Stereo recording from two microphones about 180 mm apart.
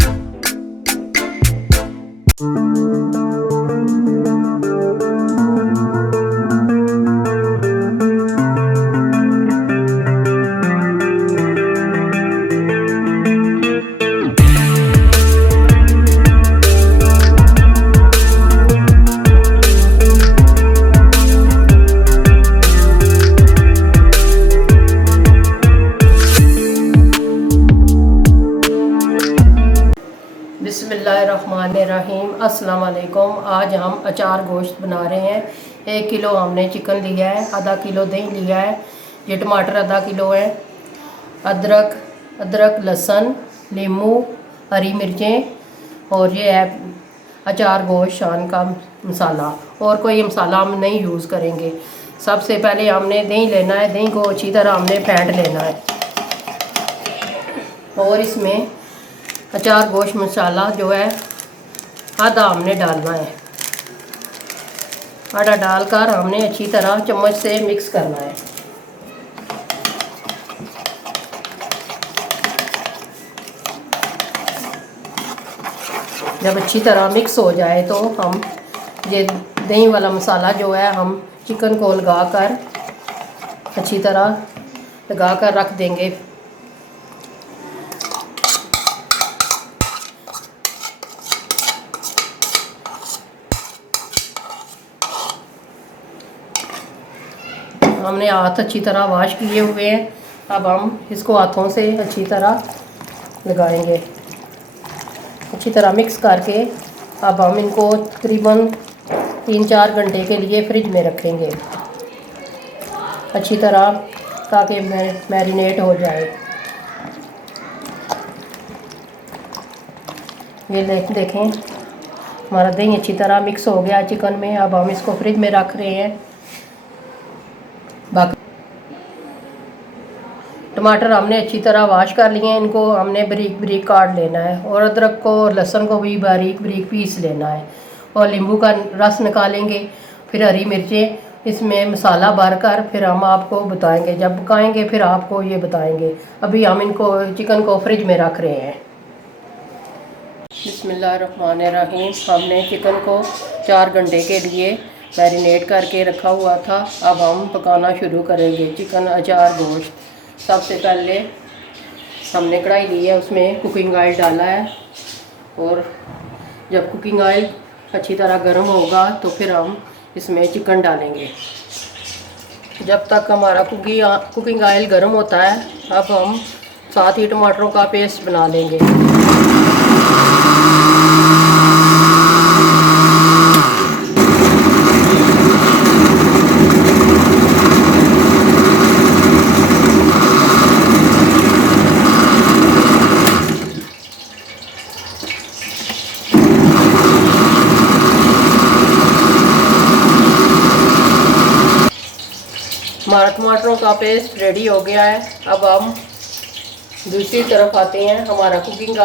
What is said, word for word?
बिस्मिल्लाहिर्रहमानिर्रहीम। अस्सलाम वालेकुम। आज हम अचार गोश्त बना रहे हैं। एक किलो हमने चिकन लिया है, आधा किलो दही लिया है, ये टमाटर आधा किलो है, अदरक अदरक लहसुन, नींबू, हरी मिर्चें और ये है अचार गोश्त शान का मसाला। और कोई मसाला हम नहीं यूज़ करेंगे। सबसे पहले हमने दही लेना है, दही को अच्छी तरह हमने फेंट लेना है और इसमें अचार गोश्त मसाला जो है आधा हमने डालना है। आधा डालकर हमने अच्छी तरह चम्मच से मिक्स करना है। जब अच्छी तरह मिक्स हो जाए तो हम ये दही वाला मसाला जो है हम चिकन को लगाकर अच्छी तरह लगाकर रख देंगे। हमने हाथ अच्छी तरह वॉश किए हुए हैं। अब हम इसको हाथों से अच्छी तरह लगाएंगे। अच्छी तरह मिक्स करके अब हम इनको तकरीबन तीन चार घंटे के लिए फ्रिज में रखेंगे अच्छी तरह, ताकि मैरिनेट हो जाए। ये देखें हमारा दही अच्छी तरह मिक्स हो गया चिकन में। अब हम इसको फ्रिज में रख रहे हैं। बाकी टमाटर हमने अच्छी तरह वॉश कर लिए हैं, इनको हमने बारीक बारीक काट लेना है और अदरक को और लहसुन को भी बारीक बारीक पीस लेना है और नींबू का रस निकालेंगे। फिर हरी मिर्चें इसमें मसाला भरकर फिर हम आपको बताएंगे, जब पकाएंगे फिर आपको ये बताएंगे। अभी हम इनको चिकन को फ्रिज में रख रहे हैं। बिस्मिल्लाहिर्रहमानिर्रहीम। हमने चिकन को चार घंटे के लिए मैरिनेट करके रखा हुआ था। अब हम पकाना शुरू करेंगे चिकन अचार गोश्त। सबसे पहले हमने कढ़ाई ली है, उसमें कुकिंग ऑयल डाला है और जब कुकिंग ऑयल अच्छी तरह गर्म होगा तो फिर हम इसमें चिकन डालेंगे। जब तक हमारा कुकिंग कुकिंग ऑयल गर्म होता है, अब हम साथ ही टमाटरों का पेस्ट बना लेंगे। हमारा टमाटरों का पेस्ट रेडी हो गया है। अब हम दूसरी तरफ आते हैं। हमारा कुकिंग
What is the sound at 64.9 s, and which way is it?
Speech, 5° left (ahead or behind).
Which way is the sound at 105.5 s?
15° left (ahead or behind).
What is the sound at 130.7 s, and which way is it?
A woman's voice, 5° left (ahead or behind).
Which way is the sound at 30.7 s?
Centre (ahead or behind).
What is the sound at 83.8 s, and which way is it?
A woman's voice, 15° left (ahead or behind).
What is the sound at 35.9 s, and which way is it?
A woman's voice, centre (ahead or behind).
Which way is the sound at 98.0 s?
Centre (ahead or behind).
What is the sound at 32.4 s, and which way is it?
A woman's voice, 5° left (ahead or behind).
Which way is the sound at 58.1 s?
15° right (ahead or behind).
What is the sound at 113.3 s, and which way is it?
A woman's voice, 20° left (ahead or behind).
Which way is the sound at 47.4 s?
5° left (ahead or behind).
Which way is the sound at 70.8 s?
5° left (ahead or behind).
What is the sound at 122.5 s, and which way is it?
A woman's voice, 10° left (ahead or behind).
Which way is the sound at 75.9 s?
5° left (ahead or behind).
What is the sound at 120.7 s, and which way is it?
A woman's voice, 15° left (ahead or behind).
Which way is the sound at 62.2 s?
5° right (ahead or behind).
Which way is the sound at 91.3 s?
20° left (ahead or behind).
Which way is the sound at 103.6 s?
15° left (ahead or behind).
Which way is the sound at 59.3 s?
5° left (ahead or behind).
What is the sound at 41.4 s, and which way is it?
A woman's voice, 5° right (ahead or behind).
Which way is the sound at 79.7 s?
15° left (ahead or behind).